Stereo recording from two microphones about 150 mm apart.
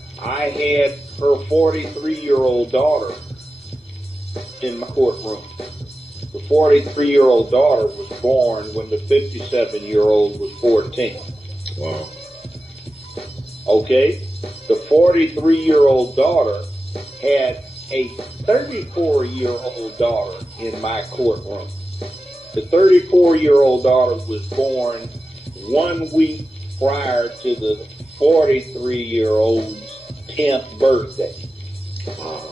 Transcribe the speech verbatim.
I had her forty-three-year-old daughter in my courtroom. The forty-three-year-old daughter was born when the fifty-seven-year-old was fourteen. Wow. Okay? The forty-three-year-old daughter had a thirty-four-year-old daughter in my courtroom. The thirty-four-year-old daughter was born one week prior to the forty-three-year-old's tenth birthday. Wow.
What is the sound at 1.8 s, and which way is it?
Speech, 40° left (ahead or behind).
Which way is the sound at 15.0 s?
40° left (ahead or behind).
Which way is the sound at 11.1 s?
40° left (ahead or behind).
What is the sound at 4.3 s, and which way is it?
Music, 40° left (ahead or behind).